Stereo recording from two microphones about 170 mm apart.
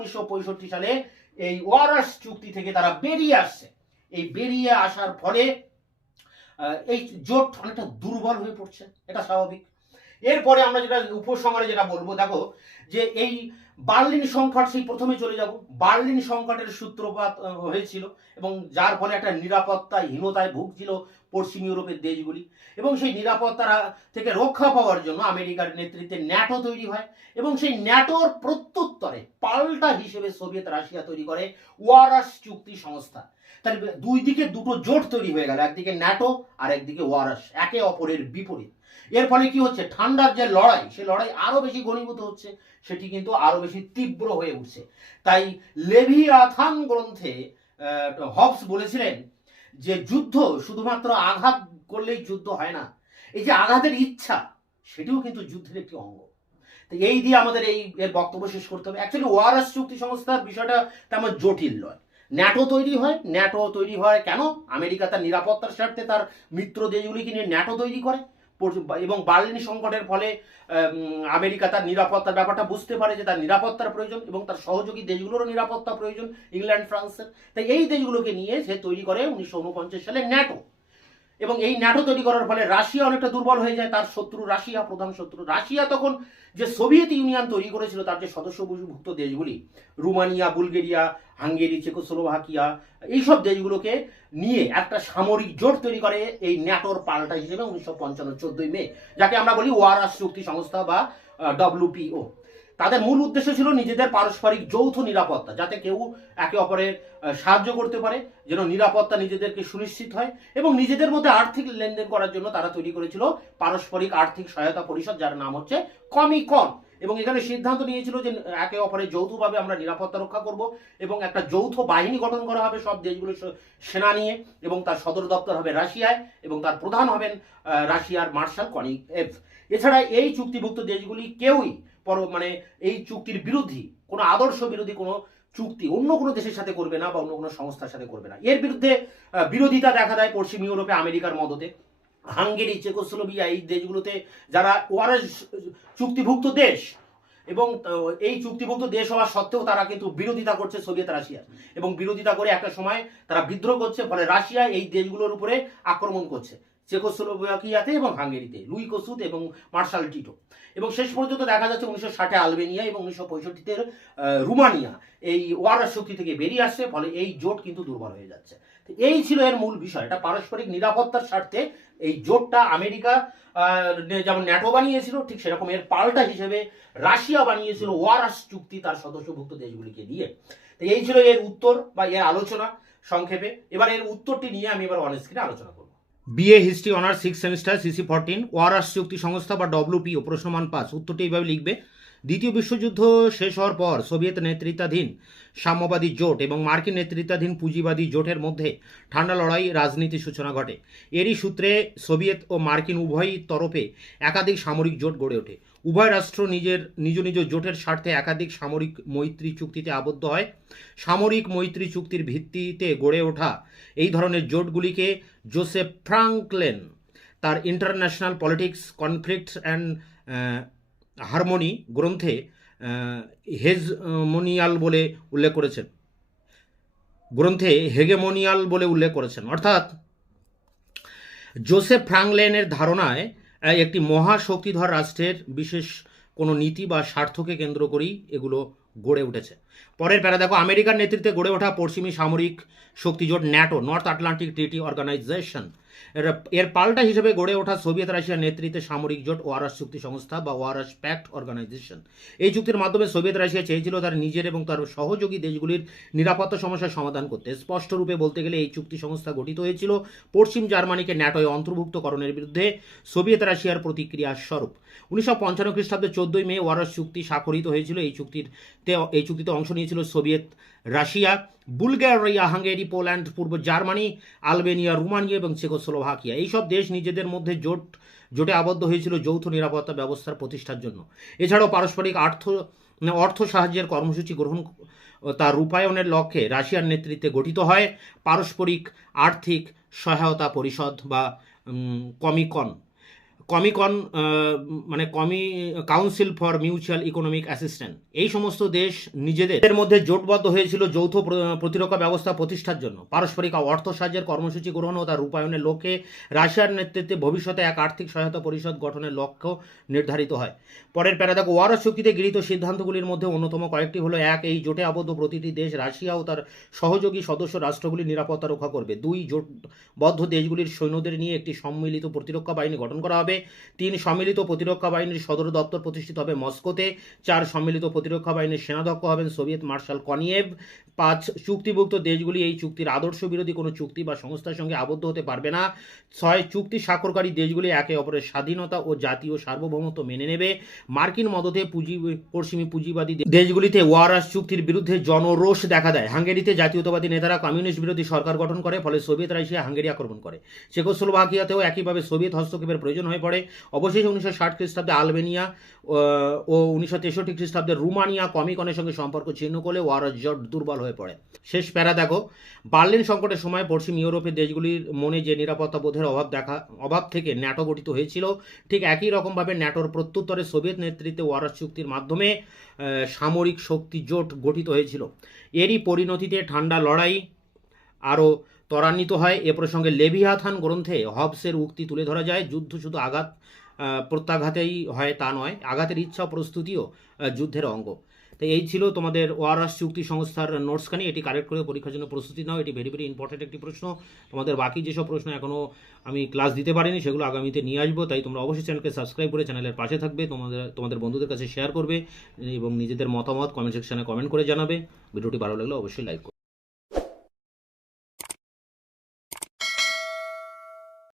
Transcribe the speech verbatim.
উনিশশো পঁয়ষট্টি সালে এই ওয়ারাস চুক্তি থেকে তারা বেরিয়ে আসছে। এই বেরিয়ে আসার ফলে এই জোট অনেকটা দুর্বল হয়ে পড়ছে, এটা স্বাভাবিক। এরপরে আমরা যেটা উপসংহারে যেটা বলবো, দেখো যে এই বার্লিন সংকট, সেই প্রথমে চলে যাব, বার্লিন সংকটের সূত্রপাত হয়েছিল এবং যার ফলে একটা নিরাপত্তাহীনতায় ভুগছিল পশ্চিম ইউরোপের দেশগুলি, এবং সেই নিরাপত্তা থেকে রক্ষা পাওয়ার জন্য আমেরিকার নেতৃত্বে ন্যাটো তৈরি হয় এবং সেই ন্যাটোর প্রত্যুত্তরে পাল্টা হিসেবে সোভিয়েত রাশিয়া তৈরি করে ওয়ারাস চুক্তি সংস্থা। তাহলে দুই দিকে দুটো জোট তৈরি হয়ে গেল, একদিকে ন্যাটো আর একদিকে ওয়ারাস, একে অপরের বিপরীত। এর ফলে কি হচ্ছে, ঠান্ডার যে লড়াই, সে লড়াই আরো বেশি ঘনীভূত হচ্ছে, সেটি কিন্তু আরো বেশি তীব্র হয়ে উঠছে। তাই লেভিয়াথান গ্রন্থে হবস বলেছিলেন যে যুদ্ধ শুধুমাত্র আঘাত করলেই যুদ্ধ হয় না, এই যে আঘাতের ইচ্ছা, সেটিও কিন্তু যুদ্ধের একটি অঙ্গ। তো এই দিয়ে আমাদের এই এর বক্তব্য শেষ করতে হবে। অ্যাকচুয়ালি ওয়ারাস চুক্তি সংস্থার বিষয়টা তেমন জটিল নয়। ন্যাটো তৈরি হয়, ন্যাটো তৈরি হয় কেন? আমেরিকা তার নিরাপত্তার স্বার্থে তার মিত্র দেশগুলিকে নিয়ে ন্যাটো তৈরি করে, এবং বার্লিন সংকটের ফলে আমেরিকা তার নিরাপত্তার ব্যাপারটা বুঝতে পারে যে তার নিরাপত্তার প্রয়োজন এবং তার সহযোগী দেশগুলোরও নিরাপত্তা প্রয়োজন, ইংল্যান্ড ফ্রান্সের। তাই এই দেশগুলোকে নিয়ে সে তৈরি করে উনিশশো উনপঞ্চাশ সালে ন্যাটো, এবং এই ন্যাটো তৈরি করার ফলে রাশিয়া অনেকটা দুর্বল হয়ে যায়। তার শত্রু রাশিয়া, প্রধান শত্রু রাশিয়া তখন যে সোভিয়েত ইউনিয়ন তৈরি করেছিল, তার যে সদস্যভুক্ত দেশগুলি রোমানিয়া, বুলগেরিয়া, হাঙ্গেরি, চেকোস্লোভাকিয়া, এইসব দেশগুলোকে নিয়ে একটা সামরিক জোট তৈরি করে এই ন্যাটোর পাল্টা হিসেবে উনিশশো পঞ্চান্ন চোদ্দই মে, যাকে আমরা বলি ওয়ারাস চুক্তি সংস্থা বা ডব্লিউপিও। তাদের মূল উদ্দেশ্য ছিল নিজেদের পারস্পরিক যৌথ নিরাপত্তা, যাতে কেউ একে অপরের সাহায্য করতে পারে, যেন নিরাপত্তা নিজেদেরকে সুনিশ্চিত হয়, এবং নিজেদের মধ্যে আর্থিক লেনদেন করার জন্য তারা তৈরি করেছিল পারস্পরিক আর্থিক সহায়তা পরিষদ, যার নাম হচ্ছে কমিকন। এবং এখানে সিদ্ধান্ত নিয়েছিল যে একে অপরের যৌথভাবে আমরা নিরাপত্তা রক্ষা করব, এবং একটা যৌথ বাহিনী গঠন করা হবে সব দেশগুলোর সেনা নিয়ে, এবং তার সদর দপ্তর হবে রাশিয়ায়, এবং তার প্রধান হবেন রাশিয়ার মার্শাল কনিয়েভ। এছাড়া এই চুক্তিভুক্ত দেশগুলি কেউই পর মানে এই চুক্তির বিরোধী, কোনো আদর্শ বিরোধী কোনো চুক্তি অন্য কোনো দেশের সাথে করবে না বা অন্য কোনো সংস্থার সাথে করবে না। এর বিরুদ্ধে বিরোধিতা দেখা দেয় পশ্চিম ইউরোপে আমেরিকার মদতে। হাঙ্গেরি, চেকোস্লোভাকিয়া, এই দেশগুলোতে যারা ওয়ারাস চুক্তিভুক্ত দেশ, এবং এই চুক্তিভুক্ত দেশ হওয়া সত্ত্বেও তারা কিন্তু বিরোধিতা করছে সোভিয়েত রাশিয়ার, এবং বিরোধিতা করে একটা সময় তারা বিদ্রোহ করছে, ফলে রাশিয়া এই দেশগুলোর উপরে আক্রমণ করছে, চেকোস্লোভাকিয়াতে এবং হাঙ্গেরিতে, লুই কোসুত এবং মার্শাল টিটো। এবং শেষ পর্যন্ত দেখা যাচ্ছে উনিশশো ষাটে আলবেনিয়া এবং উনিশশো পঁয়ষট্টিতে রোমানিয়া এই ওয়ারাস চুক্তি থেকে বেরিয়ে আসছে, ফলে এই জোট কিন্তু দুর্বল হয়ে যাচ্ছে। এই ছিল এর মূল বিষয়। এটা পারস্পরিক নিরাপত্তার স্বার্থে এই জোটটা আমেরিকা যেমন ন্যাটো বানিয়েছিল, ঠিক সেরকম এর পাল্টা হিসেবে রাশিয়া বানিয়েছিল ওয়ারাস চুক্তি তার সদস্যভুক্ত দেশগুলিকে নিয়ে। তো এই ছিল এর উত্তর বা এর আলোচনা সংক্ষেপে। এবার এর উত্তরটি নিয়ে আমি এবার অন স্ক্রিনে আলোচনা করব। BA history honours six semester CC fourteen, Warsaw চুক্তি সংস্থা বা ডব্লিউপিও, প্রশ্নমান পাঁচ। উত্তরটি এইভাবে লিখবে। দ্বিতীয় বিশ্বযুদ্ধ শেষ হওয়ার পর সোভিয়েত নেতৃত্বাধীন সাম্যবাদী জোট এবং মার্কিন নেতৃত্বাধীন পুঁজিবাদী জোটের মধ্যে ঠান্ডা লড়াই রাজনীতির সূচনা ঘটে। এরই সূত্রে সোভিয়েত ও মার্কিন উভয় তরফে একাধিক সামরিক জোট গড়ে ওঠে। উভয় রাষ্ট্র নিজের নিজ নিজ জোটের স্বার্থে একাধিক সামরিক মৈত্রী চুক্তিতে আবদ্ধ হয় সামরিক মৈত্রী চুক্তির ভিত্তিতে গড়ে ওঠা এই ধরনের জোটগুলিকে জোসেফ ফ্রাঙ্কলিন তার international politics conflicts and harmony গ্রন্থে হেজমোনিয়াল বলে উল্লেখ করেছেন গ্রন্থে হেগেমোনিয়াল বলে উল্লেখ করেছেন অর্থাৎ জোসেফ ফ্রাঙ্কলিনের ধারণায় একটি মহাশক্তিধর রাষ্ট্রের বিশেষ কোনো নীতি বা স্বার্থকে কেন্দ্র করেই এগুলো গড়ে উঠেছে। পরের প্যারা দেখো, আমেরিকার নেতৃত্বে গড়ে ওঠা পশ্চিমী সামরিক শক্তিজোট NATO, north Atlantic treaty organization, এর এর পাল্টা হিসেবে গড়ে ওঠা সোভিয়েত রাশিয়ার নেতৃত্বে সামরিক জোট ওয়ারাস চুক্তি সংস্থা বা ওয়ারাস প্যাক্ট অর্গানাইজেশন। এই চুক্তির মাধ্যমে সোভিয়েত রাশিয়া চেয়েছিল তার নিজের এবং তার সহযোগী দেশগুলির নিরাপত্তা সমস্যার সমাধান করতে। স্পষ্টরূপে বলতে গেলে এই চুক্তি সংস্থা গঠিত হয়েছিল পশ্চিম জার্মানিকে ন্যাটোয় অন্তর্ভুক্তকরণের বিরুদ্ধে সোভিয়েত রাশিয়ার প্রতিক্রিয়া স্বরূপ। উনিশশো পঞ্চান্ন খ্রিস্টাব্দে চোদ্দই মে ওয়ারাস চুক্তি স্বাক্ষরিত হয়েছিল। এই চুক্তিতে এই চুক্তিতে অংশ নিয়েছিল Soviet Russia, Bulgaria, Hungary, Poland, পূর্ব জার্মানি, আলবেনিয়া, রোমানিয়া এবং চেকোস্লোভাকিয়া। এইসব দেশ নিজেদের মধ্যে জোট জোটে আবদ্ধ হয়েছিল যৌথ নিরাপত্তা ব্যবস্থার প্রতিষ্ঠার জন্য। এছাড়াও পারস্পরিক অর্থ অর্থ সাহায্যের কর্মসূচি গ্রহণ তার রূপায়ণের লক্ষ্যে রাশিয়ার নেতৃত্বে গঠিত হয় পারস্পরিক আর্থিক সহায়তা পরিষদ বা কমিকন। কমিকন মানে কমি council for mutual economic assistance. এই সমস্ত দেশ নিজেদের মধ্যে জোটবদ্ধ হয়েছিল যৌথ প্রতিরক্ষা ব্যবস্থা প্রতিষ্ঠার জন্য। পারস্পরিক অর্থ সাহায্যের কর্মসূচি গ্রহণ ও তার রূপায়ণের লক্ষ্যে রাশিয়ার নেতৃত্বে ভবিষ্যতে এক আর্থিক সহায়তা পরিষদ গঠনের লক্ষ্য নির্ধারিত হয়। পরের প্যারা দেখো, ওয়ারাস চুক্তিতে গৃহীত সিদ্ধান্তগুলির মধ্যে অন্যতম কয়েকটি হলো: এক, এই জোটে আবদ্ধ প্রতিটি দেশ রাশিয়া ও তার সহযোগী সদস্য রাষ্ট্রগুলির নিরাপত্তা রক্ষা করবে। দুই, জোটবদ্ধ দেশগুলির সৈন্যদের নিয়ে একটি সম্মিলিত প্রতিরক্ষা বাহিনী গঠন করা হবে। তিন, সম্মিলিত প্রতিরক্ষা বাহিনীর সদর দপ্তর প্রতিষ্ঠিত হবে মস্কোতে। চার, সম্মিলিত প্রতিরক্ষা বাহিনীর সেনাধ্যক্ষ হবেন সোভিয়েত মার্শাল কনিয়েভ। পাঁচ, চুক্তিভুক্ত দেশগুলি এই চুক্তির আদর্শ বিরোধী কোনো চুক্তি বা সংস্থার সঙ্গে আবদ্ধ হতে পারবে না। ছয়, চুক্তি স্বাক্ষরকারী দেশগুলি একে অপরের স্বাধীনতা ও জাতীয় সার্বভৌমত্ব মেনে নেবে। মার্কিন মদতে পুঁজি পশ্চিমী পুঁজিবাদী দেশগুলিতে ওয়ারাস চুক্তির বিরুদ্ধে জনরোষ দেখা দেয়। হাঙ্গেরিতে জাতীয়তাবাদী নেতারা কমিউনিস্ট বিরোধী সরকার গঠন করে, ফলে সোভিয়েত রাশিয়া হাঙ্গেরি আক্রমণ করে। চেকোস্লোভাকিয়াতেও একইভাবে সোভিয়েত হস্তক্ষেপের প্রয়োজন হয়ে পড়ে। অবশেষে উনিশশো ষাট খ্রিস্টাব্দে আলবেনিয়া ও উনিশশো তেষট্টি খ্রিস্টাব্দে রোমানিয়া কমিকনের সঙ্গে সম্পর্ক ছিন্ন করলে ওয়ারাস জোট দুর্বল হয়ে পড়ে। শেষ প্যারা দেখো, বার্লিন সংকটের সময় পশ্চিম ইউরোপের দেশগুলির মনে যে নিরাপত্তা বোধের অভাব দেখা অভাব থেকে ন্যাটো গঠিত হয়েছিল, ঠিক একই রকমভাবে ন্যাটোর প্রত্যুত্তরে সোভিয়েত নেতৃত্বে ওয়ারাস চুক্তির মাধ্যমে সামরিক শক্তি জোট গঠিত হয়েছিল। এরই পরিণতিতে ঠান্ডা লড়াই আরও ত্বরান্বিত হয়। এ প্রসঙ্গে লেভিয়াথান গ্রন্থে হবসের উক্তি তুলে ধরা যায়: যুদ্ধ শুধু আঘাত প্রত্যাঘাতেই হয় তা নয়, আঘাতের ইচ্ছা প্রস্তুতিও যুদ্ধের অঙ্গ। তো এই ছিল তোমাদের ওয়ারাস চুক্তি সংস্থার নোটসখানি। এটি কারেক্ট করে পরীক্ষার জন্য প্রস্তুতি নাও। এটি ভেরি ভেরি ইম্পর্টেন্ট একটি প্রশ্ন। তোমাদের বাকি যেসব প্রশ্ন এখনও আমি ক্লাস দিতে পারিনি সেগুলো আগামীতে নিয়ে আসবো, তাই তোমরা অবশ্যই চ্যানেলকে সাবস্ক্রাইব করে চ্যানেলের পাশে থাকবে, তোমাদের তোমাদের বন্ধুদের কাছে শেয়ার করবে এবং নিজেদের মতামত কমেন্ট সেকশনে কমেন্ট করে জানাবে। ভিডিওটি ভালো লাগলে অবশ্যই লাইক করবে।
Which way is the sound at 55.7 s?
15° left (ahead or behind).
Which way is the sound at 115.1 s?
10° right (ahead or behind).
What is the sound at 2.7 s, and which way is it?
Speech, 25° left (ahead or behind).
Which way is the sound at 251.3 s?
5° left (ahead or behind).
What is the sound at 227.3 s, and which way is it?
Speech, centre (ahead or behind).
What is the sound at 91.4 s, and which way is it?
Speech, 10° right (ahead or behind).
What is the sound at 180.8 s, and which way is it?
Speech, 10° right (ahead or behind).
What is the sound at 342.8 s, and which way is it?
A man's voice, 5° left (ahead or behind).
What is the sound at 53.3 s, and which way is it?
Speech, 15° left (ahead or behind).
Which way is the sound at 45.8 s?
20° left (ahead or behind).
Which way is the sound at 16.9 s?
20° left (ahead or behind).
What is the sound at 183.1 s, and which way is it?
Speech, 15° right (ahead or behind).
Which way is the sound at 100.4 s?
5° right (ahead or behind).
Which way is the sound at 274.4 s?
5° left (ahead or behind).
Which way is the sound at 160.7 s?
10° right (ahead or behind).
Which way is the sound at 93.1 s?
5° right (ahead or behind).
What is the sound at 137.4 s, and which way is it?
Speech, 15° right (ahead or behind).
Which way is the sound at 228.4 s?
5° left (ahead or behind).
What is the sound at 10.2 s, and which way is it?
Speech, 20° left (ahead or behind).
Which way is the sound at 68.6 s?
5° right (ahead or behind).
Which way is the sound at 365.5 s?
5° left (ahead or behind).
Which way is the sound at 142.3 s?
10° right (ahead or behind).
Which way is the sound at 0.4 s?
15° left (ahead or behind).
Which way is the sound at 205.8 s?
5° left (ahead or behind).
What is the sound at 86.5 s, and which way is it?
A man's voice, 10° right (ahead or behind).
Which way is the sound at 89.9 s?
15° right (ahead or behind).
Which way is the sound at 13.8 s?
15° left (ahead or behind).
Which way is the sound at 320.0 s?
5° left (ahead or behind).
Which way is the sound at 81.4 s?
10° right (ahead or behind).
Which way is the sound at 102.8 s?
15° right (ahead or behind).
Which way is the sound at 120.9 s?
10° right (ahead or behind).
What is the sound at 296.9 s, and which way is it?
Speech, centre (ahead or behind).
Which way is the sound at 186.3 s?
5° left (ahead or behind).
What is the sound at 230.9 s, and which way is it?
Speech, 5° left (ahead or behind).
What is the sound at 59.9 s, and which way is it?
Speech, 10° left (ahead or behind).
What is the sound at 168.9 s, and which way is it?
Speech, 10° right (ahead or behind).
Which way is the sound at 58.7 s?
5° left (ahead or behind).